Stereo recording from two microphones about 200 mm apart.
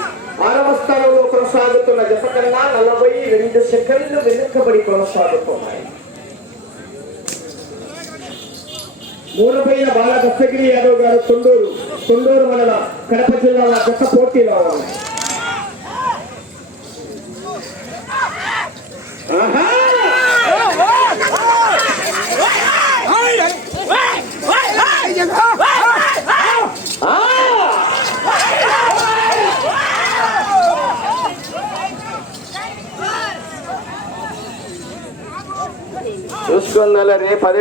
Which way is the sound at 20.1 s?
Centre (ahead or behind).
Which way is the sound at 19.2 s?
45° right (ahead or behind).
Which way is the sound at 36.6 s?
25° left (ahead or behind).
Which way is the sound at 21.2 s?
15° right (ahead or behind).